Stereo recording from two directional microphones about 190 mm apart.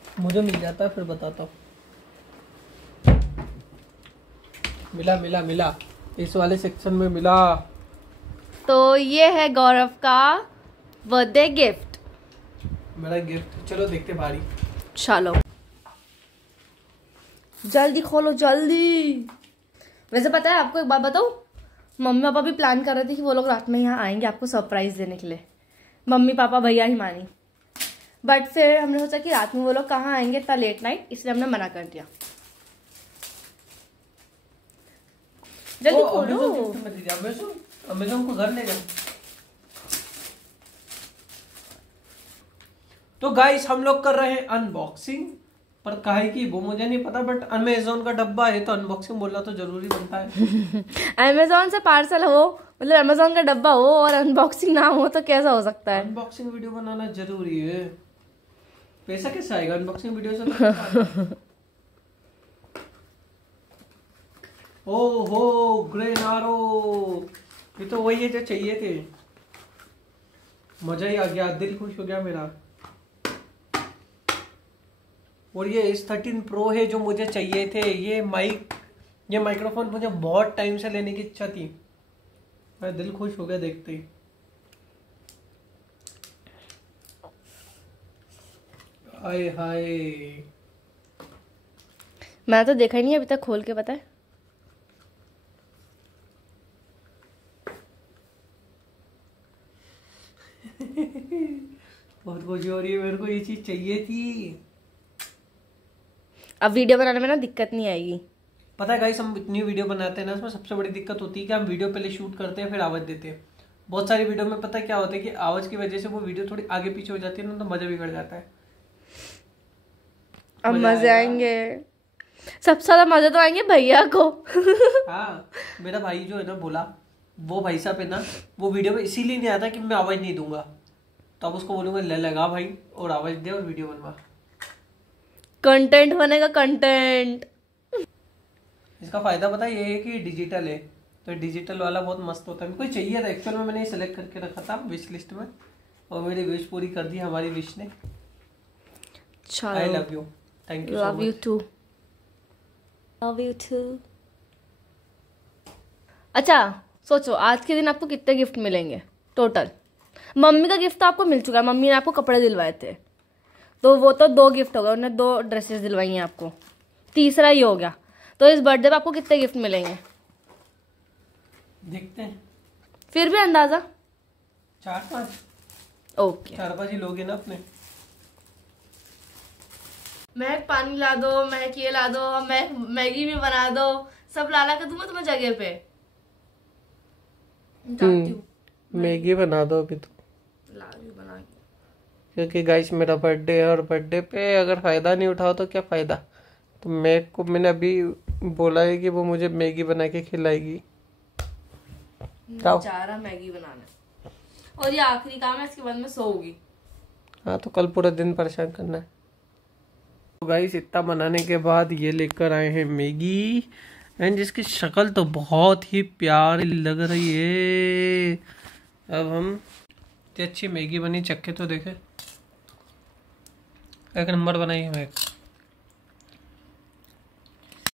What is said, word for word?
मुझे मिल जाता है फिर बताता हूँ। मिला मिला मिला इस वाले सेक्शन में मिला। तो ये है गौरव का बर्थडे गिफ्ट, मेरा गिफ्ट। चलो देखते बारी। चलो जल्दी खोलो जल्दी। वैसे पता है आपको एक बात बताऊं, मम्मी पापा भी प्लान कर रहे थे कि वो लोग रात में यहाँ आएंगे आपको सरप्राइज देने के लिए। मम्मी पापा भैया ही मानी, बट फिर हमने सोचा कि रात में वो लोग कहाँ आएंगे इतना लेट नाइट, इसलिए हमने मना कर दिया। जल्दी खोलो। अमेज़न को घर ले जाओ। तो गाइस हम लोग कर रहे हैं अनबॉक्सिंग, पर काहे की वो मुझे नहीं पता, बट अमेज़न का डब्बा है तो अनबॉक्सिंग बोलना तो जरूरी बनता है। अमेज़न से पार्सल हो मतलब अमेज़न का डब्बा हो और अनबॉक्सिंग ना हो तो कैसा हो सकता है? अनबॉक्सिंग वीडियो बनाना जरूरी है। पैसा कैसे आएगा अनबॉक्सिंग वीडियो से? ओ हो ग्रेनारो, ये तो वही है जो चाहिए थे। मजा ही आ गया, दिल खुश हो गया मेरा। और ये एस थर्टीन प्रो है जो मुझे चाहिए थे। ये माइक ये माइक्रोफोन मुझे बहुत टाइम से लेने की इच्छा थी, मैं दिल खुश हो गया देखते ही। हाय हाय, मैं तो देखा ही नहीं अभी तक खोल के, पता है? बहुत खुशी हो रही है, मेरे को ये चीज चाहिए थी। अब वीडियो बनाने में ना दिक्कत नहीं आएगी। पता है गाइस, हम इतनी वीडियो बनाते हैं ना, उसमें सबसे बड़ी दिक्कत होती है कि हम वीडियो पहले शूट करते हैं फिर आवाज देते हैं। बहुत सारी वीडियो में पता है क्या होता है कि आवाज की वजह से वो वीडियो थोड़ी आगे पीछे हो जाती है ना, तो मजा बिगड़ जाता है। अब मजे आएंगे, सबसे ज्यादा मजे तो आएंगे भैया को। हाँ, मेरा भाई जो है ना बोला, वो भाई साहब है ना, वो वीडियो में इसीलिए नहीं आता कि मैं आवाज नहीं दूंगा, तो अब उसको बोलूंगा ले लगा भाई और आवाज दे और वीडियो बनवा, कंटेंट बनेगा कंटेंट। इसका फायदा पता है ये है कि डिजिटल है, तो डिजिटल वाला बहुत मस्त होता है। मेरे को चाहिए था एक्चुअल में, मैंने सेलेक्ट करके रखा था विश लिस्ट में, और मेरी विश पूरी कर दी हमारी विश ने। I love you, thank you, love you to, love you to. अच्छा सोचो आज के दिन आपको कितने गिफ्ट मिलेंगे टोटल? मम्मी का गिफ्ट तो आपको मिल चुका है, मम्मी ने आपको कपड़े दिलवाए थे, तो वो तो दो गिफ्ट हो गए, उन्होंने दो ड्रेसेस दिलवाई हैं आपको, तीसरा ही हो गया। तो इस बर्थडे पे आपको कितने गिफ्ट मिलेंगे देखते हैं, फिर भी अंदाजा? चार पाँच। ओके, चार पाँच ही लोग हैं ना अपने। महक पानी ला दो, महक ये ला दो, महक मैगी भी बना दो, सब ला ला के दूंगा तुम्हें जगह पे। मैगी बना दो अभी तो, ला भी बना के, क्योंकि गाइस मेरा बर्थडे है और बर्थडे पे अगर फायदा नहीं उठाओ तो क्या फायदा। तो मैं को मैंने अभी बोला है कि वो मुझे मैगी बना के खिलाएगी। बेचारा मैगी बनाना, और ये आखिरी काम है, इसके बाद में सोऊंगी। हाँ तो कल पूरा दिन परेशान करना है। तो गाइस इतना बनाने के बाद ये लेकर आए हैं मैगी, एंड जिसकी शक्ल तो बहुत ही प्यारी लग रही है। अब हम अच्छी मैगी बनी, चक्के तो देखे, एक नंबर बनाई है।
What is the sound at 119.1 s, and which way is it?
Sniff, centre (ahead or behind).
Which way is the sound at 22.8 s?
20° left (ahead or behind).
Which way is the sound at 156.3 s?
5° left (ahead or behind).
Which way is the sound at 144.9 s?
Centre (ahead or behind).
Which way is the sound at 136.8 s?
5° right (ahead or behind).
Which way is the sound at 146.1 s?
10° left (ahead or behind).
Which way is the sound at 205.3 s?
5° left (ahead or behind).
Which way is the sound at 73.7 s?
Centre (ahead or behind).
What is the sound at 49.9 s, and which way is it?
Speech, 15° left (ahead or behind).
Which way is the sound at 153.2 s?
35° left (ahead or behind).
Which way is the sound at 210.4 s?
10° left (ahead or behind).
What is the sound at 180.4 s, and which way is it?
A woman's voice, 5° right (ahead or behind).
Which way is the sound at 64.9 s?
10° left (ahead or behind).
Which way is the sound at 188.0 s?
20° right (ahead or behind).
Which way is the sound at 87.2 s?
10° left (ahead or behind).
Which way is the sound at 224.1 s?
Centre (ahead or behind).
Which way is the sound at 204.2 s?
5° right (ahead or behind).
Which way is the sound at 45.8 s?
5° left (ahead or behind).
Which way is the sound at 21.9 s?
10° left (ahead or behind).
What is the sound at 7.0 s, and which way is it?
Speech, 10° right (ahead or behind).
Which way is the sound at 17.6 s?
15° left (ahead or behind).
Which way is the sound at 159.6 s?
Centre (ahead or behind).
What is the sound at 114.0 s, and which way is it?
Speech, 5° left (ahead or behind).